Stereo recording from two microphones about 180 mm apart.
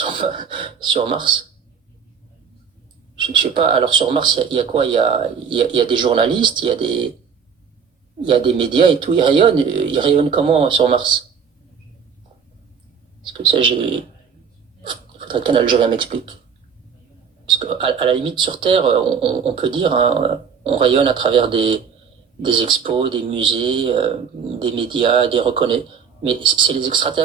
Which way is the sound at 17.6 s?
30° right (ahead or behind).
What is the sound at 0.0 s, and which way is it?
Speech, 25° right (ahead or behind).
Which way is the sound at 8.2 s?
30° right (ahead or behind).